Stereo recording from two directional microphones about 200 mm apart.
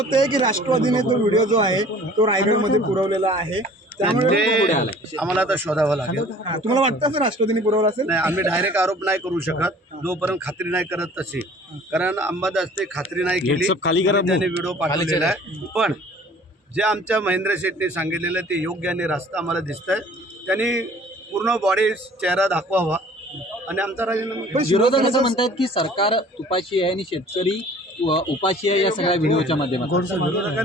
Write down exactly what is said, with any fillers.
की राष्ट्रवादीने तो व्हिडिओ जो आहे तो रायगडमध्ये पुरवलेला आहे, त्यामुळे आम्हाला आता शोधावं लागेल। तुम्हाला वाटतं असं राष्ट्रवादीने पुरवला असेल? नाही, आम्ही डायरेक्ट आरोप नाही करू शकत जोपर्यंत खात्री नाही करत तशी, कारण अंबादास ते खात्री नाही केली, त्याने व्हिडिओ पाठवलेला आहे। पण जे आमच्या महेंद्र शेट्टी सांगितलेलं ते योग्य आणि रास्ता आम्हाला दिसतंय, त्यांनी पूर्ण बॉडी चेहरा दाखवावा आणि आमचा राजीनामा। विरोधक असं म्हणतात की सरकार उपाशी आहे आणि शेतकरी उपाशी आहे या सगळ्या व्हिडिओच्या माध्यमातून।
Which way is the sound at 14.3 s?
5° right (ahead or behind).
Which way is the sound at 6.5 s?
25° right (ahead or behind).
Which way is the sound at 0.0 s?
20° right (ahead or behind).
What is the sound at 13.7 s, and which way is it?
A man's voice, 70° left (ahead or behind).